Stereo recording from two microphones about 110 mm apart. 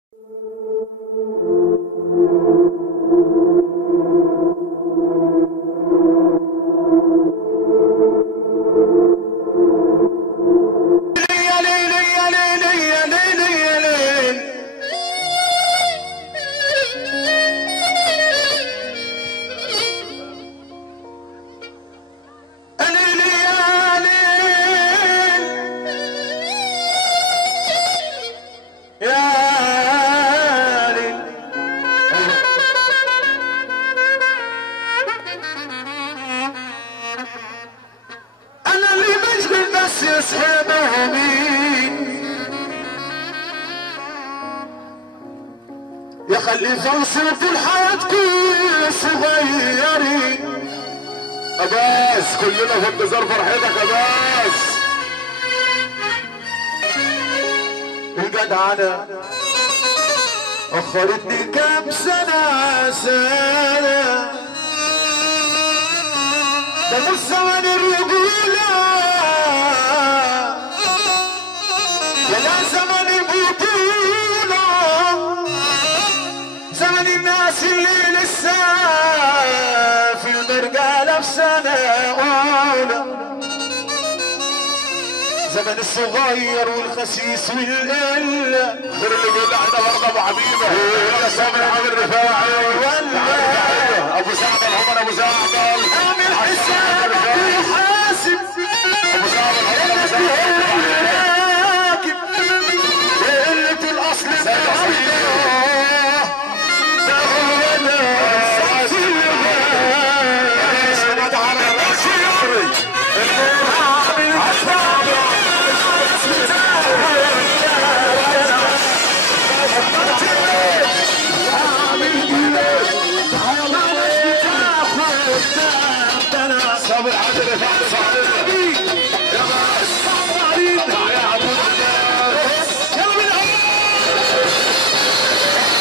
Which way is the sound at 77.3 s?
40° left (ahead or behind).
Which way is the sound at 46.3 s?
45° left (ahead or behind).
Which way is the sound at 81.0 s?
35° left (ahead or behind).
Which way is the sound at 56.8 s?
40° left (ahead or behind).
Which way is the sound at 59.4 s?
40° left (ahead or behind).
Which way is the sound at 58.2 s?
40° left (ahead or behind).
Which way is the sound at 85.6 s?
40° left (ahead or behind).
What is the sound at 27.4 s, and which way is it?
Music, 40° left (ahead or behind).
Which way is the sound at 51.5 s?
40° left (ahead or behind).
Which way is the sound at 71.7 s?
40° left (ahead or behind).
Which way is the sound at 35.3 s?
40° left (ahead or behind).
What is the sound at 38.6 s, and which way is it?
Music, 40° left (ahead or behind).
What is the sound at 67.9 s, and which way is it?
Music, 40° left (ahead or behind).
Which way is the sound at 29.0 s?
45° left (ahead or behind).